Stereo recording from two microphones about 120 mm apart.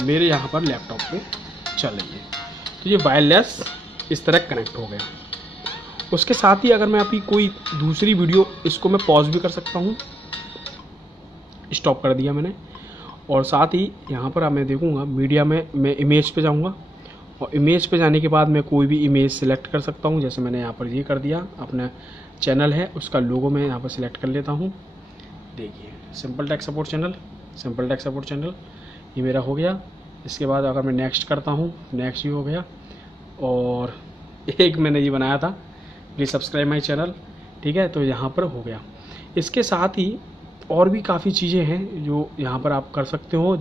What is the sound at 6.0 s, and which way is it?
Speech, 15° right (ahead or behind).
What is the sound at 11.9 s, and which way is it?
A man's voice, 20° right (ahead or behind).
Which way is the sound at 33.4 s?
10° right (ahead or behind).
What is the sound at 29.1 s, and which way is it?
Speech, 20° right (ahead or behind).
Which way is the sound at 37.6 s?
15° right (ahead or behind).